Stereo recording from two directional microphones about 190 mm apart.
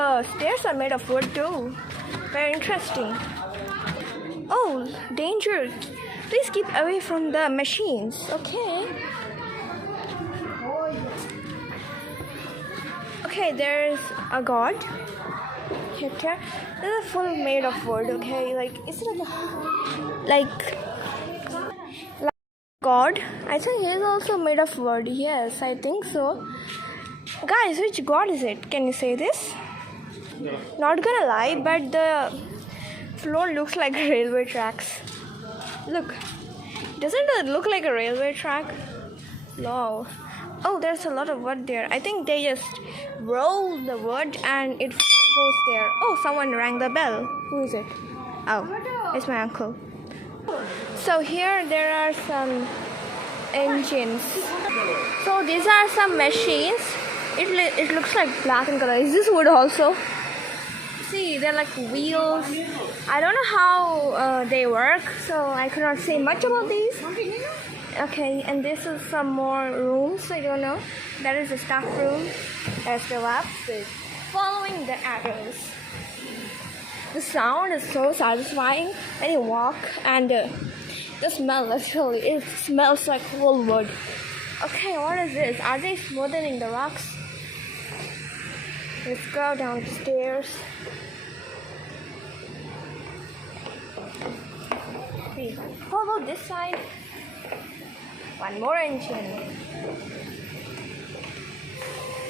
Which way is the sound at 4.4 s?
Centre (ahead or behind).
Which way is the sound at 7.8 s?
15° left (ahead or behind).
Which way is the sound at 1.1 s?
Centre (ahead or behind).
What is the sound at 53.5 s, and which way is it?
Speech, 5° right (ahead or behind).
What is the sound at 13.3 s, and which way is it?
Speech, centre (ahead or behind).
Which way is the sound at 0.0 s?
5° left (ahead or behind).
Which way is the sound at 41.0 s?
Centre (ahead or behind).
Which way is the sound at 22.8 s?
10° left (ahead or behind).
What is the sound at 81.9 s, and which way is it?
Speech, 20° left (ahead or behind).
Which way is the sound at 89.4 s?
5° left (ahead or behind).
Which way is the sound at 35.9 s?
5° left (ahead or behind).